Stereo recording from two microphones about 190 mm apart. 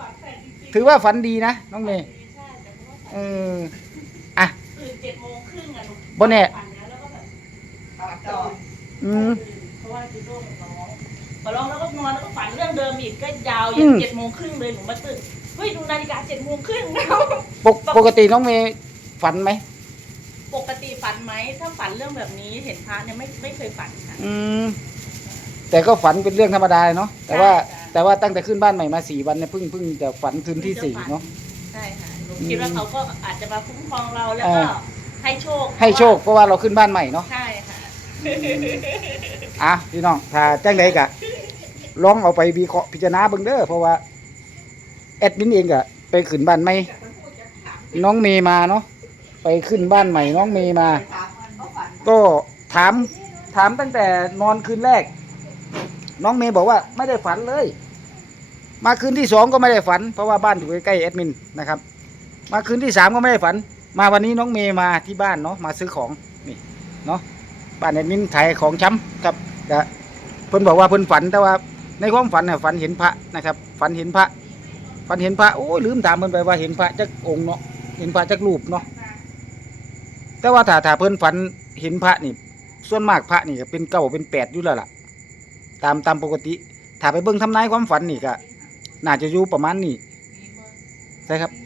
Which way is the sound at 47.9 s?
5° right (ahead or behind).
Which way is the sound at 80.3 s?
15° right (ahead or behind).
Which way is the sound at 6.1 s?
Centre (ahead or behind).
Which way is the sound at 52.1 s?
10° left (ahead or behind).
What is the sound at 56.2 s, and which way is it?
Speech, 15° left (ahead or behind).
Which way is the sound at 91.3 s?
5° right (ahead or behind).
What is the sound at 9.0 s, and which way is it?
Speech, 15° left (ahead or behind).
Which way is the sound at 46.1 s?
20° left (ahead or behind).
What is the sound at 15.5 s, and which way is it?
Speech, 5° left (ahead or behind).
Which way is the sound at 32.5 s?
5° left (ahead or behind).